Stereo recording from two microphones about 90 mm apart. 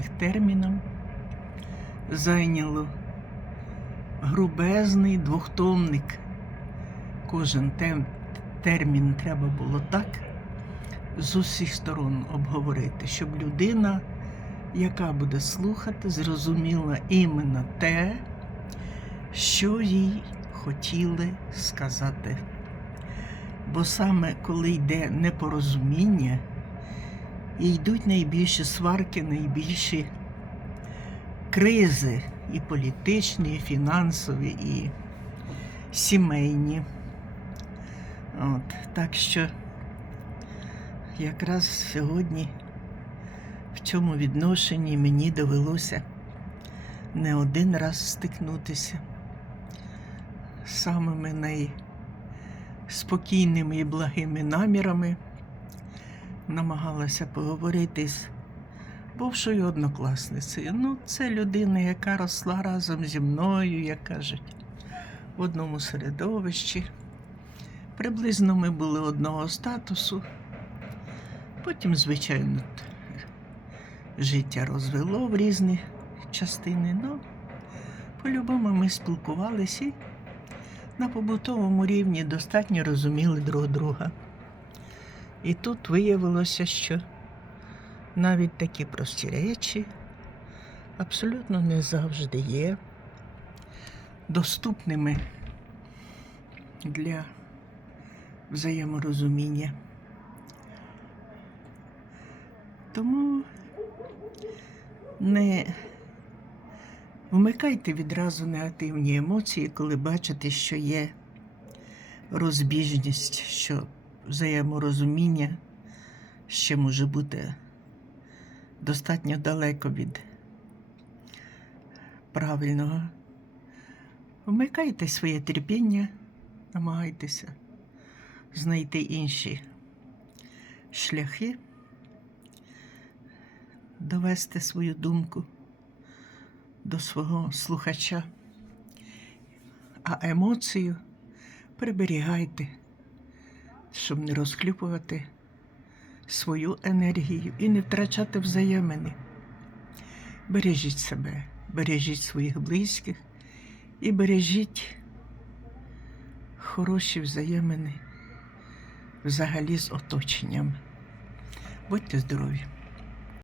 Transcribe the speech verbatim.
терміном зайняло грубезний двохтомник. Кожен тем, термін треба було так з усіх сторон обговорити, щоб людина, яка буде слухати, зрозуміла іменно те, що їй хотіли сказати. Бо саме коли йде непорозуміння, і йдуть найбільші сварки, найбільші кризи, і політичні, і фінансові, і сімейні. От, так що якраз сьогодні в цьому відношенні мені довелося не один раз стикнутися з самими найспокійними і благими намірами. Намагалася поговорити з бувшою однокласницею. Ну, це людина, яка росла разом зі мною, як кажуть, в одному середовищі. Приблизно ми були одного статусу. Потім, звичайно, життя розвело в різні частини. Ну, по-любому ми спілкувалися і на побутовому рівні достатньо розуміли друг друга. І тут виявилося, що навіть такі прості речі абсолютно не завжди є доступними для взаєморозуміння. Тому не вмикайте відразу негативні емоції, коли бачите, що є розбіжність, що взаєморозуміння ще може бути достатньо далеко від правильного. Вмикайте своє терпіння, намагайтеся знайти інші шляхи, довести свою думку до свого слухача, а емоцію приберігайте, щоб не розхлюпувати свою енергію і не втрачати взаємини. Бережіть себе, бережіть своїх близьких і бережіть хороші взаємини взагалі з оточенням. Будьте здорові!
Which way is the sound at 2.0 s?
20° right (ahead or behind).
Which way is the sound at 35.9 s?
Centre (ahead or behind).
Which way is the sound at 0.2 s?
10° right (ahead or behind).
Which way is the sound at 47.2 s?
30° right (ahead or behind).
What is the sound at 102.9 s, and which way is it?
Speech, 35° right (ahead or behind).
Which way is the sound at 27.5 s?
35° right (ahead or behind).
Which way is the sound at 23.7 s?
25° right (ahead or behind).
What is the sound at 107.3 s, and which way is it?
Speech, 25° right (ahead or behind).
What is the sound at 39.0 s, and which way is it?
Speech, 20° right (ahead or behind).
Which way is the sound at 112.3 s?
40° right (ahead or behind).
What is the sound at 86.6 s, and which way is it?
Speech, 15° right (ahead or behind).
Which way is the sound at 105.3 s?
35° right (ahead or behind).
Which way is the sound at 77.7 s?
Centre (ahead or behind).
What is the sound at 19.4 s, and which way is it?
Speech, centre (ahead or behind).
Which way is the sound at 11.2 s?
5° right (ahead or behind).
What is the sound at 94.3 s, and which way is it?
Speech, 5° right (ahead or behind).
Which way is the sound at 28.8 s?
15° right (ahead or behind).